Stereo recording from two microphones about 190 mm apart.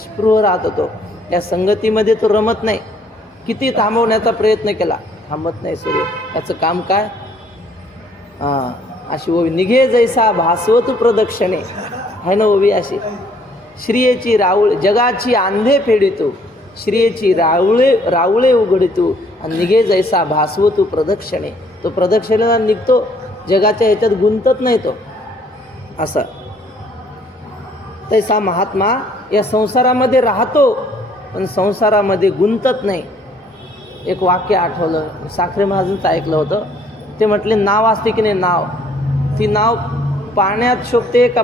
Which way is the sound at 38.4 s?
25° left (ahead or behind).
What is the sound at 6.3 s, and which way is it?
Speech, 55° left (ahead or behind).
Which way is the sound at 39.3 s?
55° left (ahead or behind).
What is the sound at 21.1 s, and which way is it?
A man's voice, 50° left (ahead or behind).